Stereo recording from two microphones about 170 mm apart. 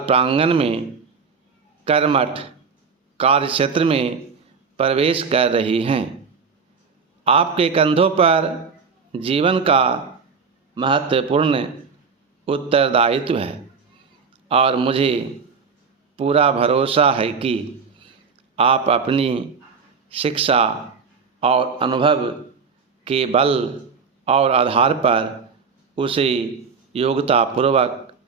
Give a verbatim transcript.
प्रांगण में कर्मठ कार्यक्षेत्र में प्रवेश कर रही हैं। आपके कंधों पर जीवन का महत्वपूर्ण उत्तरदायित्व है और मुझे पूरा भरोसा है कि आप अपनी शिक्षा और अनुभव के बल और आधार पर उसे योग्यतापूर्वक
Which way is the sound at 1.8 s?
35° right (ahead or behind).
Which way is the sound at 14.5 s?
35° right (ahead or behind).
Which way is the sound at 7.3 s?
35° right (ahead or behind).